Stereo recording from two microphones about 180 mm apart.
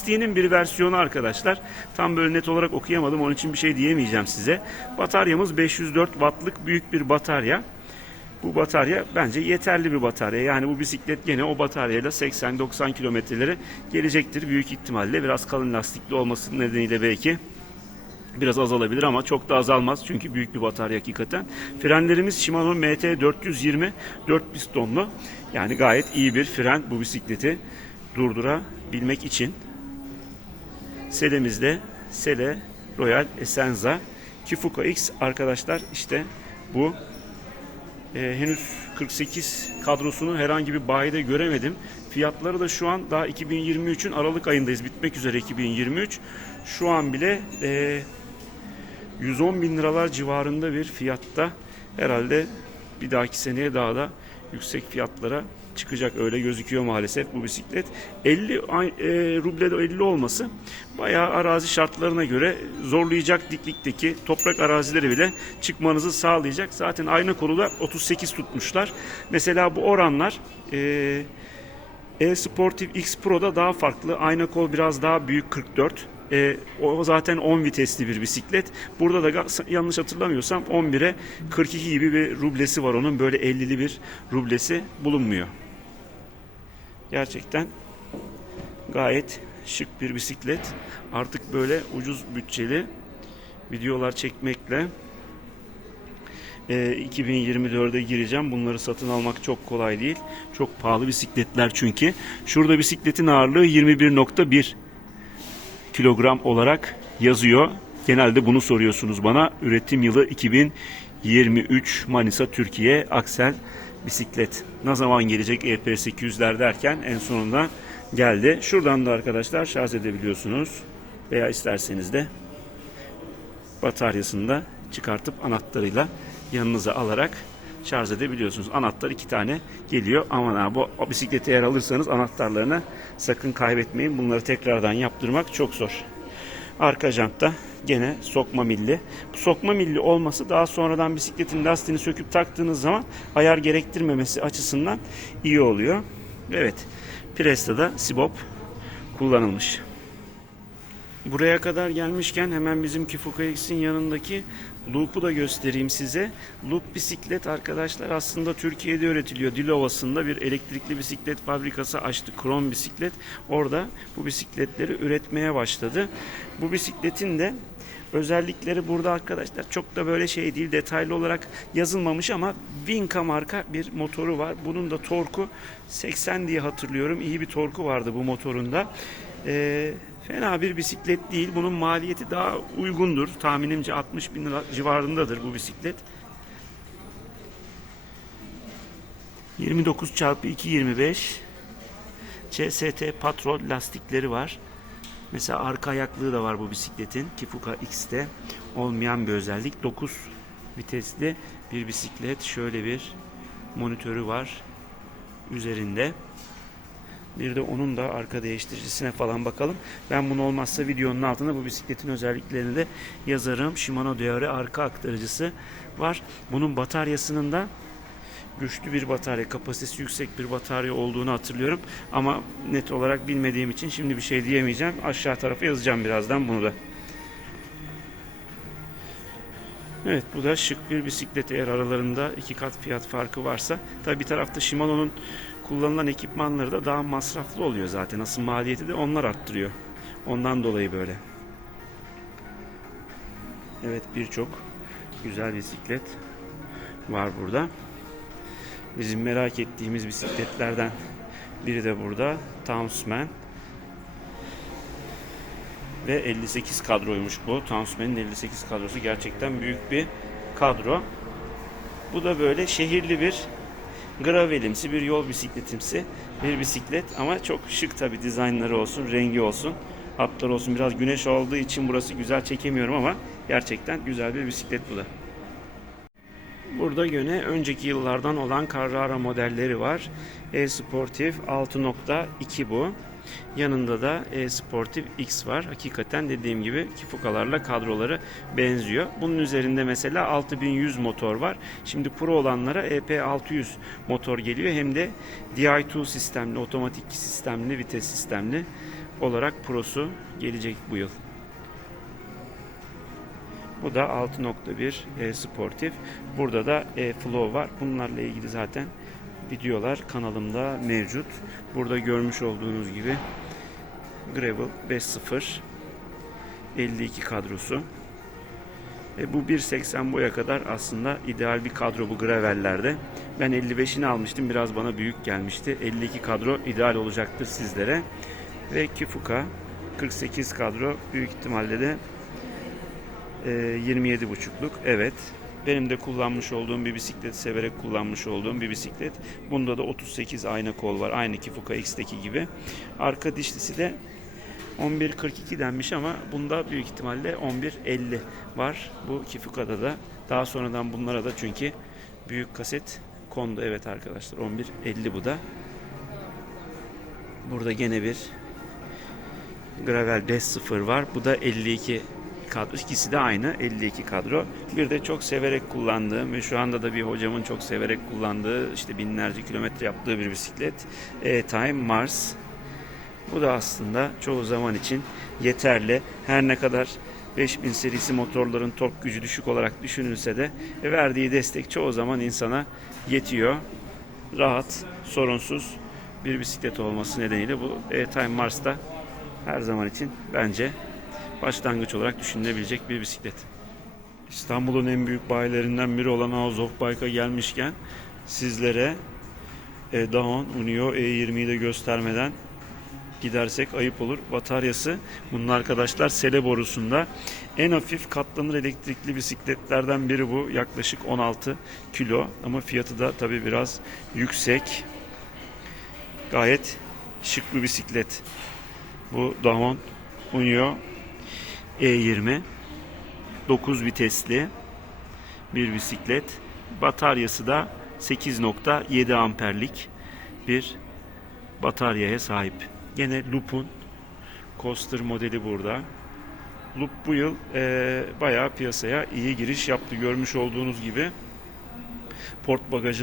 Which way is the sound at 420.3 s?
Centre (ahead or behind).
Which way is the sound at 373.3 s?
Centre (ahead or behind).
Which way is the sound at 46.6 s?
Centre (ahead or behind).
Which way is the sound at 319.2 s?
5° right (ahead or behind).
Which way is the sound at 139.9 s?
10° right (ahead or behind).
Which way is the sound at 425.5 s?
5° right (ahead or behind).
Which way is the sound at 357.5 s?
Centre (ahead or behind).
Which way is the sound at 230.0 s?
5° right (ahead or behind).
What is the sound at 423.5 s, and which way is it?
A man's voice, 10° right (ahead or behind).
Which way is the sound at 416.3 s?
Centre (ahead or behind).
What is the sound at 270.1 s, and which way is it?
Speech, centre (ahead or behind).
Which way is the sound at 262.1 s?
Centre (ahead or behind).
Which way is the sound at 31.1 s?
5° right (ahead or behind).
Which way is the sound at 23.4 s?
5° right (ahead or behind).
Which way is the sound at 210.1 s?
Centre (ahead or behind).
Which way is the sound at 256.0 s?
10° right (ahead or behind).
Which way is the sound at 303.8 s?
5° right (ahead or behind).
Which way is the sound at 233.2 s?
Centre (ahead or behind).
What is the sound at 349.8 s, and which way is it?
Speech, centre (ahead or behind).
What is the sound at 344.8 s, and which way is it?
Speech, 20° right (ahead or behind).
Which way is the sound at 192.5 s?
5° right (ahead or behind).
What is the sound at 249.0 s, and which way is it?
Speech, 5° right (ahead or behind).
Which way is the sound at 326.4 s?
5° right (ahead or behind).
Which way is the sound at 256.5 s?
10° right (ahead or behind).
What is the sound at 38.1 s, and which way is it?
Speech, 5° right (ahead or behind).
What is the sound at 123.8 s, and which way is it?
A man's voice, 5° left (ahead or behind).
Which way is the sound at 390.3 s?
5° right (ahead or behind).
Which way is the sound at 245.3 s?
10° right (ahead or behind).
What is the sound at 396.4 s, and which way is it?
A man's voice, centre (ahead or behind).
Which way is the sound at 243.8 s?
5° left (ahead or behind).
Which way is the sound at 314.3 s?
5° right (ahead or behind).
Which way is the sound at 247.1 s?
5° right (ahead or behind).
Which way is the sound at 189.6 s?
10° left (ahead or behind).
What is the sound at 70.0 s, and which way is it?
Speech, centre (ahead or behind).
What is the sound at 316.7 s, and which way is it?
Speech, 5° right (ahead or behind).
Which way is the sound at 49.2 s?
Centre (ahead or behind).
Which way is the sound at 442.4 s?
Centre (ahead or behind).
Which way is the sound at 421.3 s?
5° right (ahead or behind).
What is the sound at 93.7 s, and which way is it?
A man's voice, centre (ahead or behind).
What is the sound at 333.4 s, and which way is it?
Speech, 10° right (ahead or behind).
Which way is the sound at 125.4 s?
15° left (ahead or behind).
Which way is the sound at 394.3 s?
Centre (ahead or behind).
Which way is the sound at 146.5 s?
5° left (ahead or behind).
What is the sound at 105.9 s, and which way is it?
A man's voice, centre (ahead or behind).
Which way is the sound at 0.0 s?
10° right (ahead or behind).